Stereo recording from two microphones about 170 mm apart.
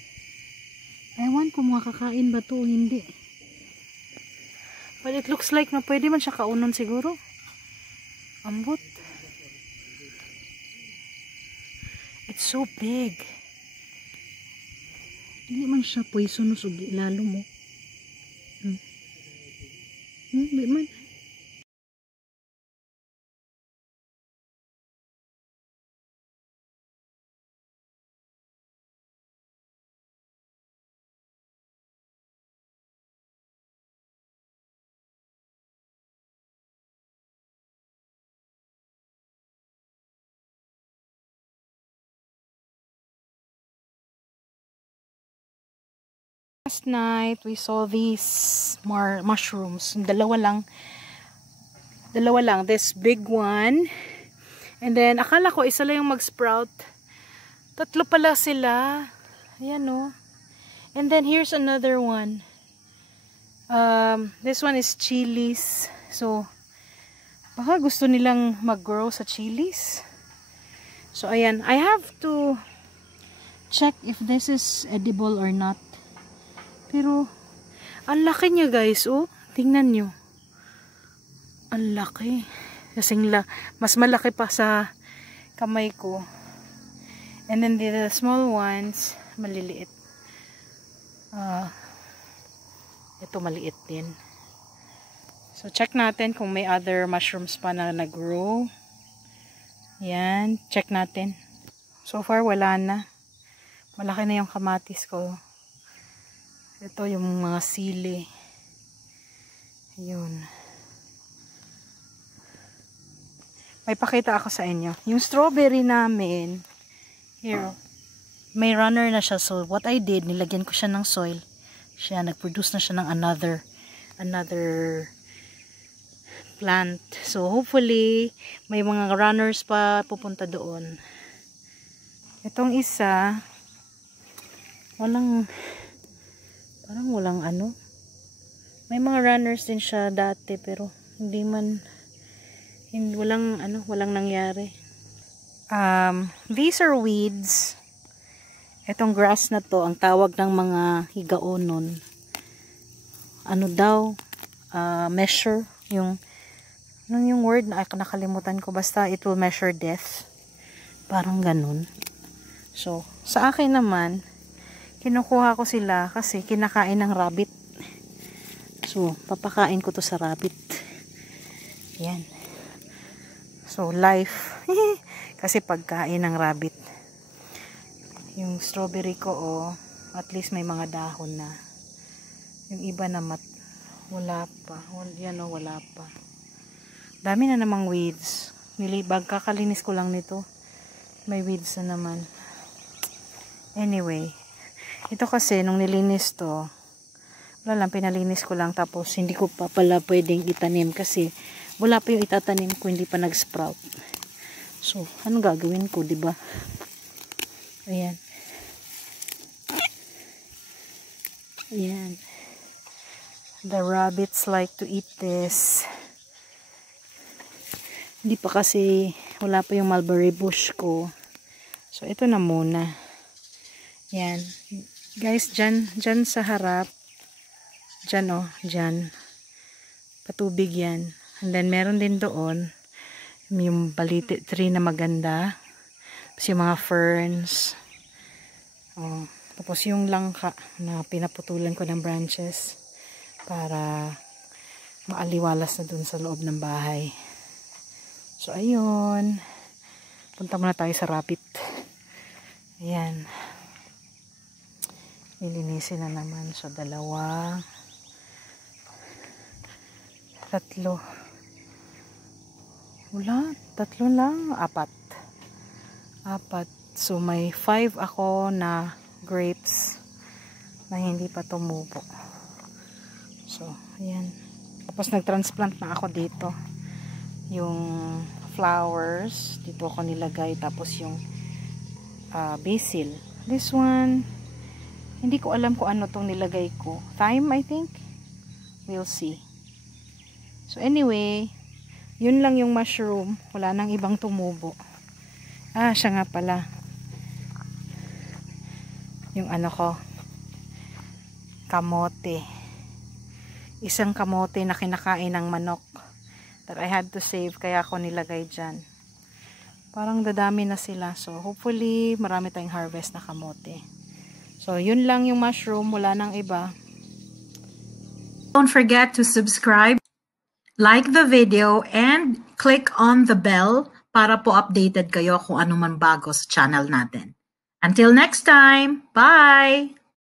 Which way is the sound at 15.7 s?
30° right (ahead or behind).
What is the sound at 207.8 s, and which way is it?
Speech, centre (ahead or behind).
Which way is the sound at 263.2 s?
5° left (ahead or behind).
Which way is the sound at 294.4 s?
20° right (ahead or behind).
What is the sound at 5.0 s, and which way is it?
Speech, 5° right (ahead or behind).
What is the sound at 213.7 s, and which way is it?
Speech, centre (ahead or behind).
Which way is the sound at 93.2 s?
5° right (ahead or behind).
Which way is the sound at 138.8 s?
20° right (ahead or behind).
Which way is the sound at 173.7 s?
Centre (ahead or behind).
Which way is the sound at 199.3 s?
10° right (ahead or behind).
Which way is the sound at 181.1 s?
25° right (ahead or behind).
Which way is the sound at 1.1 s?
30° right (ahead or behind).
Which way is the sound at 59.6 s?
25° right (ahead or behind).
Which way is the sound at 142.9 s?
10° right (ahead or behind).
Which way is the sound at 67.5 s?
Centre (ahead or behind).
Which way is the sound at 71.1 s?
5° right (ahead or behind).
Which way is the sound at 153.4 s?
10° right (ahead or behind).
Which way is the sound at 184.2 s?
10° right (ahead or behind).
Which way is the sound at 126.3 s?
5° right (ahead or behind).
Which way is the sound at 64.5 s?
5° right (ahead or behind).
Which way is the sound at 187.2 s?
Centre (ahead or behind).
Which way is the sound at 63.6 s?
25° right (ahead or behind).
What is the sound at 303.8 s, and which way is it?
Speech, centre (ahead or behind).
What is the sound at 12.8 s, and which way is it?
Speech, 10° right (ahead or behind).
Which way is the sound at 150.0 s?
5° right (ahead or behind).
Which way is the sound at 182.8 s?
10° right (ahead or behind).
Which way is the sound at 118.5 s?
5° right (ahead or behind).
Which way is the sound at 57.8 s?
5° left (ahead or behind).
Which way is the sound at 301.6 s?
5° right (ahead or behind).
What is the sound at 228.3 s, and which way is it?
Speech, 10° right (ahead or behind).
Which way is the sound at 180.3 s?
10° right (ahead or behind).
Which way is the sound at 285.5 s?
10° right (ahead or behind).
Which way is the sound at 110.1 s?
Centre (ahead or behind).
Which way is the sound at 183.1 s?
30° right (ahead or behind).